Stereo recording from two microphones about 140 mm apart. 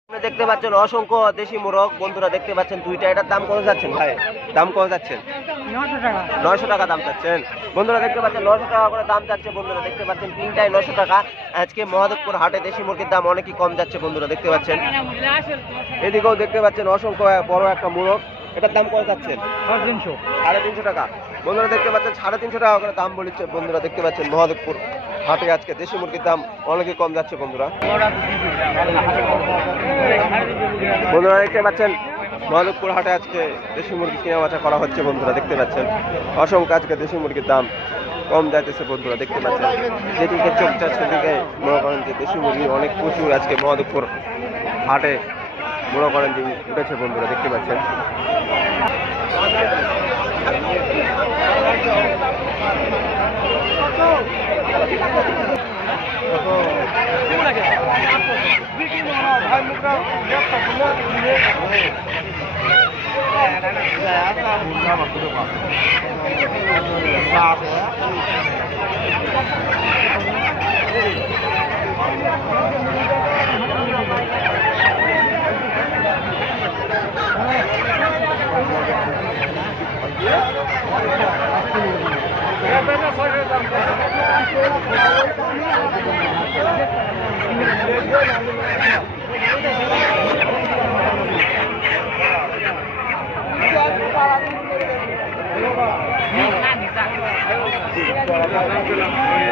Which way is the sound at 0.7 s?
25° left (ahead or behind).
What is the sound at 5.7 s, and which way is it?
Speech, 10° left (ahead or behind).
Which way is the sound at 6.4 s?
15° right (ahead or behind).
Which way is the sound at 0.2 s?
Centre (ahead or behind).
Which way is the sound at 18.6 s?
60° right (ahead or behind).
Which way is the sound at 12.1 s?
25° left (ahead or behind).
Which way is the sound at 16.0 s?
10° right (ahead or behind).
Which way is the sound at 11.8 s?
Centre (ahead or behind).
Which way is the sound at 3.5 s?
20° right (ahead or behind).